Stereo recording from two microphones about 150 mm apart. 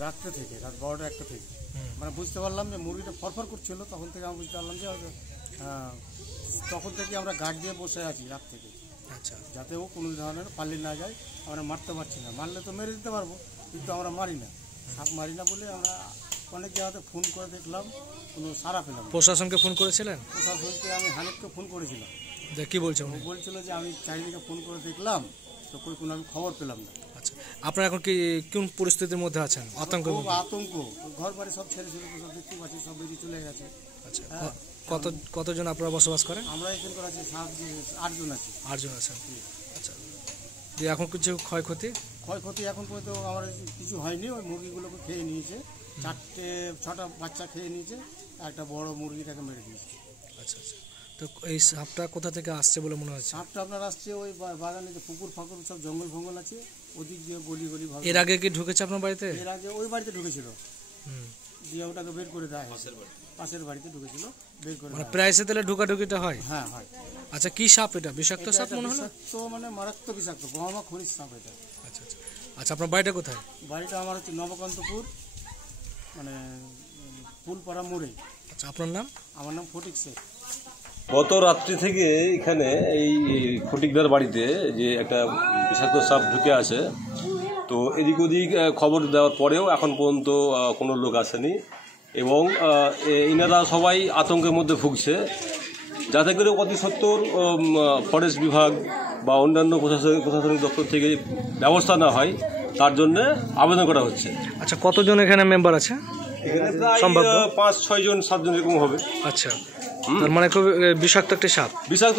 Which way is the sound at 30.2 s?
10° left (ahead or behind).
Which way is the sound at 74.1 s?
10° left (ahead or behind).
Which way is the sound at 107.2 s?
15° left (ahead or behind).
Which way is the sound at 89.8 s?
5° left (ahead or behind).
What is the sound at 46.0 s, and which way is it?
A man's voice, 10° left (ahead or behind).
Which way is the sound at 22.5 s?
Centre (ahead or behind).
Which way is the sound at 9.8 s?
10° left (ahead or behind).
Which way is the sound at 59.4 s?
15° left (ahead or behind).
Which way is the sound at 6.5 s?
5° left (ahead or behind).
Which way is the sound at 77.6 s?
10° left (ahead or behind).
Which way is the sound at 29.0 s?
5° right (ahead or behind).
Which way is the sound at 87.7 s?
15° left (ahead or behind).